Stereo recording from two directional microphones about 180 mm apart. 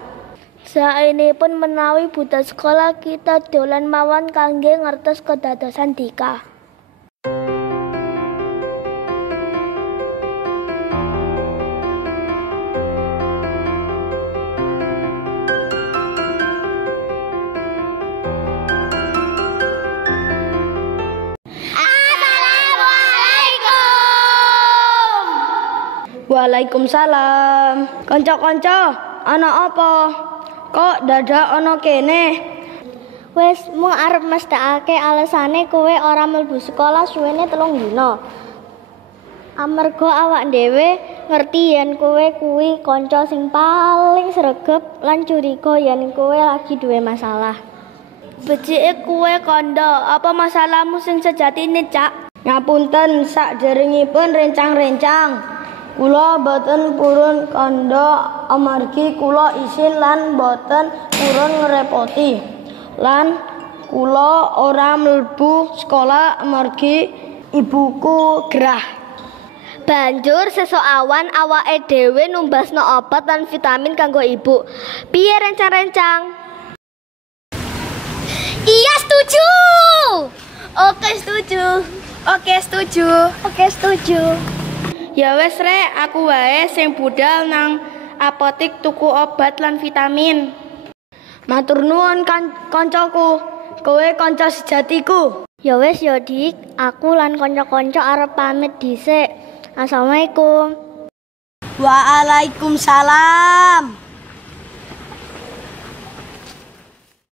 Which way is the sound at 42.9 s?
30° right (ahead or behind).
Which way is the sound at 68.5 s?
50° right (ahead or behind).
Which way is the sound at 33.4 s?
40° right (ahead or behind).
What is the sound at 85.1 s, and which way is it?
A woman's voice, 55° right (ahead or behind).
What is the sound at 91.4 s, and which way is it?
A woman's voice, 50° right (ahead or behind).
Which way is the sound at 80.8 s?
Centre (ahead or behind).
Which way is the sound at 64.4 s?
35° right (ahead or behind).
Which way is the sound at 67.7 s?
20° right (ahead or behind).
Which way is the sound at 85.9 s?
55° right (ahead or behind).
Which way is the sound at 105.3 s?
10° left (ahead or behind).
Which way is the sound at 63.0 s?
35° right (ahead or behind).